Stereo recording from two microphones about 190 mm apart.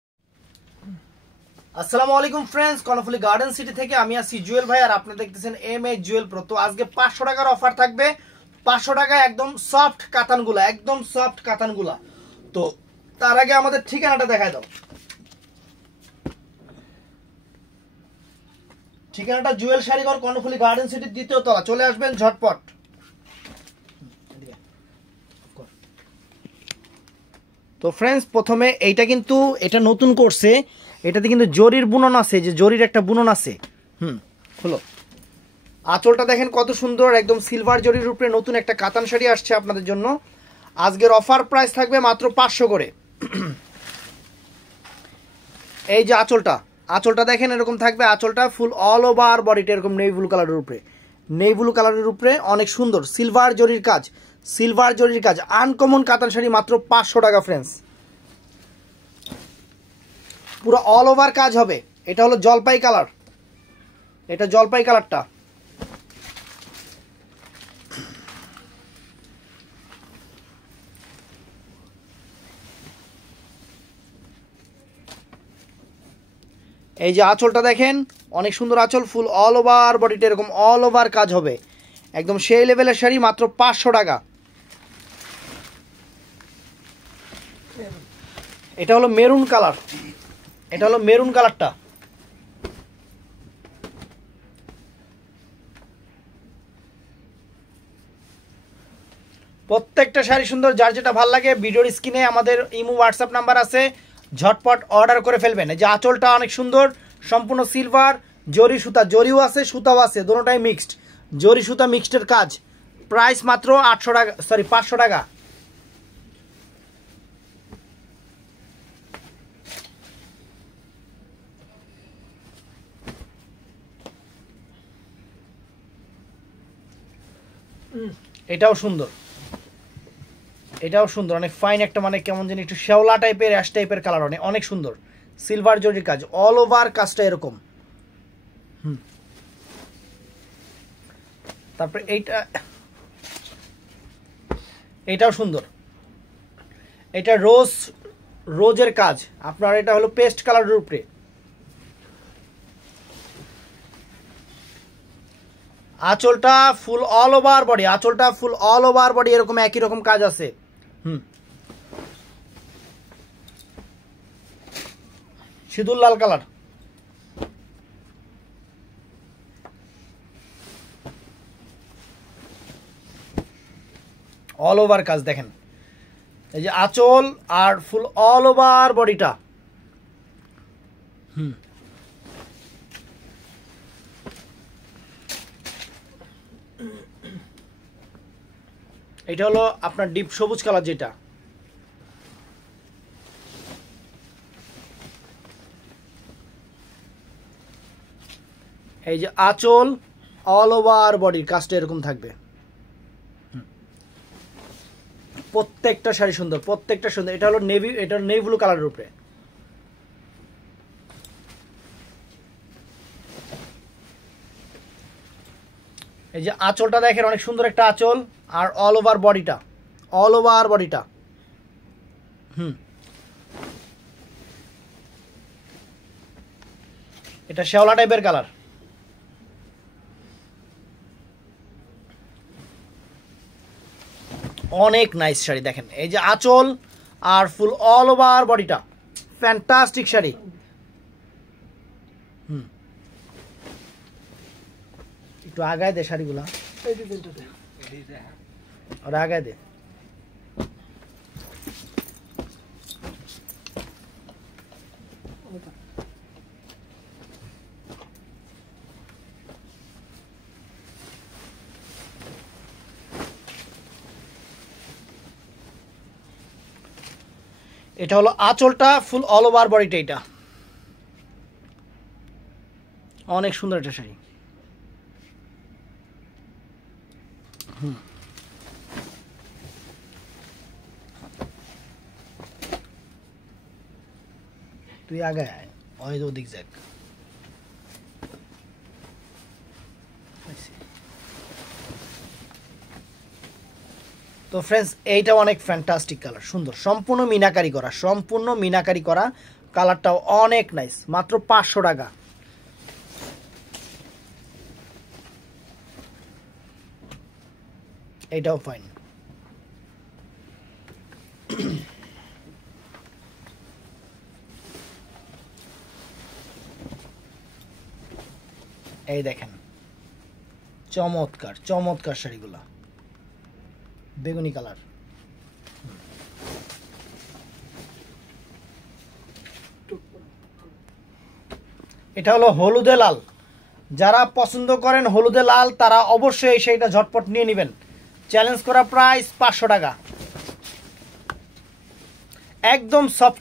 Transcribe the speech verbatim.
আসসালামু আলাইকুম friends, Karnaphuli garden city থেকে আমি আছি জুয়েল ভাই, আর আপনারা দেখতেছেন এম এ জুয়েল প্রো। তো আজকে পাঁচশো টাকার অফার থাকবে, পাঁচশো টাকায় একদম সফট কাতানগুলা, একদম সফট কাতানগুলা। তো তার আগে আমাদের ঠিকানাটা দেখায় দাও। ঠিকানাটা জুয়েল শাড়িঘর, কর্ণফুলী গার্ডেন সিটির দ্বিতীয় তলা, চলে আসবেন ঝটপট। তো ফ্রেন্ডস, প্রথমে এইটা কিন্তু এটা নতুন করছে, এটাতে কিন্তু জরির বুনন আছে, যে জরির একটা বুনন আছে। হুম হলো, আঁচলটা দেখেন কত সুন্দর, একদম সিলভার জরির উপরে নতুন একটা কাতান শাড়ি আসছে আপনাদের জন্য। আজকের অফার প্রাইস থাকবে মাত্র পাঁচশো করে। এই যে আঁচলটা, আঁচলটা দেখেন এরকম থাকবে, আঁচলটা ফুল অল ওভার বডিটা এরকম নেভি ব্লু কালারের উপরে, নেভি ব্লু কালারের উপরে অনেক সুন্দর সিলভার জরির কাজ, সিলভার জরির কাজ, আনকমন কাতান শাড়ি মাত্র পাঁচশো টাকা ফ্রেন্ডস। পুরো অল ওভার কাজ হবে। এটা হলো জলপাই কালার, এটা জলপাই কালারটা। এই যে আঁচলটা দেখেন অনেক সুন্দর আঁচল, ফুল অল ওভার বডিটা এরকম অল ওভার কাজ হবে, একদম সেই লেভেলের শাড়ি মাত্র পাঁচশো টাকা। এটা হলো মেরুন কালার, এটা হলো মেরুন কালারটা। প্রত্যেকটা শাড়ি সুন্দর, যার যেটা ভালো লাগে ভিডিওর স্ক্রিনে আমাদের ইমো হোয়াটসঅ্যাপ নাম্বার আছে, ঝটপট অর্ডার করে ফেলবেন। এই যে আঁচলটা অনেক সুন্দর, সম্পূর্ণ সিলভার জরি সুতা, জরিও আছে সুতাও আছে, দুটোটাই মিক্সড, জরি সুতা মিক্সডের কাজ। প্রাইস মাত্র আটশো টাকা, সরি পাঁচশো টাকা। এটাও সুন্দর, এটাও সুন্দর, অনেক ফাইন একটা, মানে কেমন জানি একটু শেওলা টাইপের, অ্যাশ টাইপের কালার, অনেক অনেক সুন্দর সিলভার জরির কাজ, অল ওভার কাজটা এরকম। হুম তারপরে এইটা, এটাও সুন্দর, এটা রোজ রোজের কাজ আপনার, এটা হলো পেস্ট কালারের উপরে। আঁচলটা ফুল অল ওভার বডি, আঁচলটা ফুল অল ওভার বডি এরকম একই রকম কাজ আছে। হুম সিঁদুর লাল কালার, অল ওভার কাজ দেখেন। এই যে আঁচল আর ফুল অল ওভার বডিটা, Hmm. এটা হলো আপনার ডিপ সবুজ কালার যেটা এই যে আঁচল অল ওভার বডির কাজটা এরকম থাকবে প্রত্যেকটা শাড়ি সুন্দর প্রত্যেকটা সুন্দর এটা হলো নেভি এটা নেভি ব্লু কালারের উপরে এই যে আঁচলটা দেখেন অনেক সুন্দর একটা আঁচল আর অল ওভার বডিটা অল ওভার বডিটা হুম এটা শ্যাওলা টাইপের কালার অনেক নাইস শাড়ি দেখেন এই যে আঁচল আর ফুল অল ওভার বডিটা ফ্যান্টাস্টিক শাড়ি হুম একটু আগায় দে শাড়িগুলা আর আগায় দে এটা হলো আঁচলটা ফুল অল ওভার বডিটা এটা অনেক সুন্দর একটা শাড়ি হুম তুই আগে আয় ওই ওদিক যাক তো फ्रेंड्स এইটা অনেক ফ্যান্টাস্টিক কালার সুন্দর সম্পূর্ণ মিনাকারি করা সম্পূর্ণ মিনাকারি করা কালারটাও অনেক নাইস মাত্র পাঁচশো টাকা এইটাও ফাইন এই দেখেন চমৎকার চমৎকার শাড়িগুলা বেগুনি কালার এটা হলো হলুদে লাল যারা পছন্দ করেন হলুদে লাল তারা অবশ্যই সেইটা ঝটপট নিয়ে নেবেন চ্যালেঞ্জ করা প্রাইস পাঁচশো টাকা একদম সফট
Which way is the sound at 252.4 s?
40° left (ahead or behind).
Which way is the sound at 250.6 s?
30° left (ahead or behind).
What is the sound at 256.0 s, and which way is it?
Vehicle, 25° left (ahead or behind).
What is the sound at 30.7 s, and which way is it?
Speech, 20° left (ahead or behind).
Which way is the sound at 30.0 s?
55° left (ahead or behind).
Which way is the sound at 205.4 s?
15° left (ahead or behind).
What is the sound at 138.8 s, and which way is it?
Speech, 10° left (ahead or behind).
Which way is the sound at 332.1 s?
10° left (ahead or behind).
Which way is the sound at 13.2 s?
20° right (ahead or behind).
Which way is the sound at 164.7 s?
60° left (ahead or behind).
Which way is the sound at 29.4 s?
15° left (ahead or behind).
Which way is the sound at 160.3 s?
10° left (ahead or behind).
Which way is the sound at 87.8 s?
15° right (ahead or behind).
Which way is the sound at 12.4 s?
20° right (ahead or behind).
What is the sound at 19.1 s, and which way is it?
A man's voice, 20° right (ahead or behind).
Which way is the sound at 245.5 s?
10° left (ahead or behind).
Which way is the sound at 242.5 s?
5° left (ahead or behind).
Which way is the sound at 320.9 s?
5° left (ahead or behind).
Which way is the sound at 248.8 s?
10° left (ahead or behind).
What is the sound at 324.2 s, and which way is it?
A man's voice, 20° left (ahead or behind).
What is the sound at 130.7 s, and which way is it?
Speech, 10° left (ahead or behind).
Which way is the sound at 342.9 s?
5° left (ahead or behind).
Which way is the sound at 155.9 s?
Centre (ahead or behind).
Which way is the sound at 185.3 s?
60° left (ahead or behind).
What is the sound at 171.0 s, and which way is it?
Vehicle, 30° left (ahead or behind).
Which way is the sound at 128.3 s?
5° left (ahead or behind).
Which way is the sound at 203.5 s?
10° left (ahead or behind).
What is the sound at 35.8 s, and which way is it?
Speech, 10° left (ahead or behind).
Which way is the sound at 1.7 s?
20° right (ahead or behind).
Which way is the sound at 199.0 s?
10° left (ahead or behind).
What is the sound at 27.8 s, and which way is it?
Speech, 5° right (ahead or behind).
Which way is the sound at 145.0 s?
5° left (ahead or behind).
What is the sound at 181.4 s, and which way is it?
Speech, centre (ahead or behind).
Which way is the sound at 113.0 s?
5° left (ahead or behind).